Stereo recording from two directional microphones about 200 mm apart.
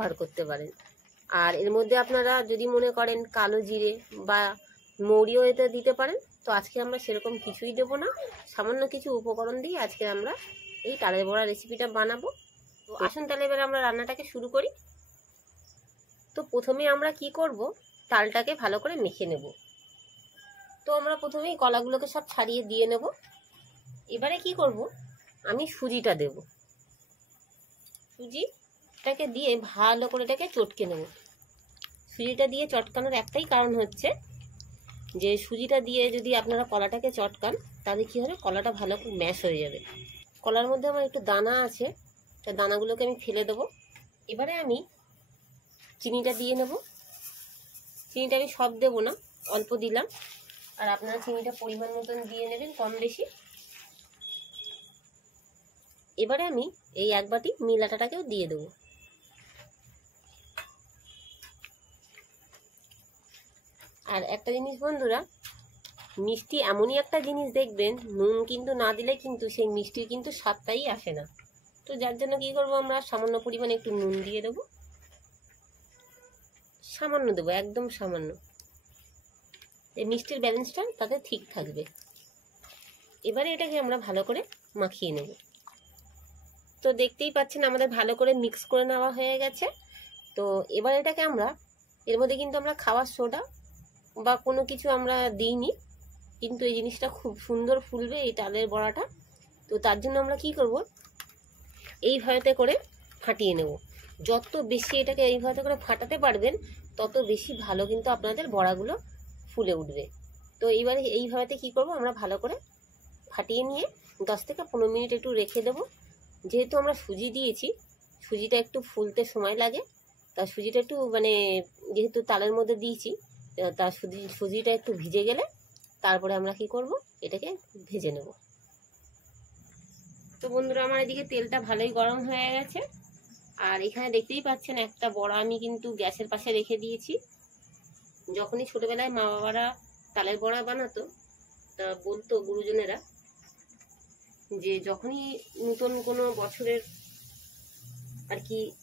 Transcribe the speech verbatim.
ব্যবহার করতে পারেন। আর এর মধ্যে আপনারা যদি মনে করেন কালো জিরে বা মৌরিও এতে দিতে পারেন। তো আজকে আমরা সেরকম কিছুই দেবো না, সামান্য কিছু উপকরণ দিয়ে আজকে আমরা এই তালের বড়া রেসিপিটা বানাবো। তো আসুন তাহলে এবার আমরা রান্নাটাকে শুরু করি। তো প্রথমে আমরা কি করব, তালটাকে ভালো করে মেখে নেব। তো আমরা প্রথমেই কলাগুলোকে সব ছাড়িয়ে দিয়ে নেব। এবারে কি করব, আমি সুজিটা দেব। সুজিটাকে দিয়ে ভালো করে এটাকে চটকে নেব। সুজিটা দিয়ে চটকানোর একটাই কারণ হচ্ছে যে সুজিটা দিয়ে যদি আপনারা কলাটাকে চটকান তাহলে কি হবে, কলাটা ভালো করে ম্যাশ হয়ে যাবে। কলার মধ্যে আমার একটু দানা আছে, তা দানাগুলোকে আমি ফেলে দেবো। এবারে আমি চিনিটা দিয়ে নেব। চিনিটা আমি সব দেবো না, অল্প দিলাম। আর আপনারা চিনিটা পরিমাণ মতন দিয়ে নেবেন, কম বেশি। এবারে আমি এই এক বাটি মিল আটাটাকেও দিয়ে দেবো। আর একটা জিনিস বন্ধুরা, মিষ্টি এমনই একটা জিনিস দেখবেন, নুন কিন্তু না দিলে কিন্তু সেই মিষ্টির কিন্তু স্বাদটাই আসে না। তো যার জন্য কি করব, আমরা সামান্য পরিমাণে একটু নুন দিয়ে দেবো। সামান্য দেবো, একদম সামান্য। এই মিষ্টির ব্যালেন্সটা তাতে ঠিক থাকবে। এবারে এটাকে আমরা ভালো করে মাখিয়ে নেব। তো দেখতেই পাচ্ছেন আমাদের ভালো করে মিক্স করে নেওয়া হয়ে গেছে। তো এবার এটাকে আমরা, এর মধ্যে কিন্তু আমরা খাওয়ার সোডা বা কোনো কিছু আমরা দিইনি, কিন্তু এই জিনিসটা খুব সুন্দর ফুলবে এই তালের বড়াটা। তো তার জন্য আমরা কি করব, এইভাবে করে ফাটিয়ে নেব। যত বেশি এটাকে এইভাবে করে ফাটাতে পারবেন তত বেশি ভালো কিন্তু আপনাদের বড়াগুলো ফুলে উঠবে। তো এইবারে এইভাবে কি করব, আমরা ভালো করে ফাটিয়ে নিয়ে দশ থেকে পনেরো মিনিট একটু রেখে দেব। যেহেতু আমরা সুজি দিয়েছি, সুজিটা একটু ফুলতে সময় লাগে। তা সুজিটা একটু মানে যেহেতু তালের মধ্যে দিয়েছি, তা সুজি সুজিটা একটু ভিজে গেলে তারপরে আমরা কি করব, এটাকে ভেজে নেব। তো বন্ধুরা আমার এদিকে তেলটা ভালোই গরম হয়ে গেছে। আর এখানে দেখতেই পাচ্ছেন একটা বড়া আমি কিন্তু গ্যাসের পাশে রেখে দিয়েছি। যখনই ছোটবেলায় মা বাবারা তালের বড়া বানাতো, তা বলতো গুরুজনেরা যে যখনই নতুন কোনো বছরের আর কি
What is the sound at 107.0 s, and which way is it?
A woman's voice, 25° right (ahead or behind).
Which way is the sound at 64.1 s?
30° right (ahead or behind).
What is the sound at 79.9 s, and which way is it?
A woman's voice, 30° right (ahead or behind).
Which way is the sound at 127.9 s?
15° right (ahead or behind).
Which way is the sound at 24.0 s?
40° right (ahead or behind).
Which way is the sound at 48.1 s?
25° right (ahead or behind).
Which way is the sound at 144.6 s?
55° right (ahead or behind).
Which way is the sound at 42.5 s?
20° right (ahead or behind).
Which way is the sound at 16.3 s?
10° right (ahead or behind).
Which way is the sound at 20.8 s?
20° right (ahead or behind).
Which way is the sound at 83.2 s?
35° right (ahead or behind).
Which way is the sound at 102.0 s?
35° right (ahead or behind).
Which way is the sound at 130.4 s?
45° right (ahead or behind).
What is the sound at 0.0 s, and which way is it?
A woman's voice, 15° right (ahead or behind).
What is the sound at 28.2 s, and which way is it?
A woman's voice, 30° right (ahead or behind).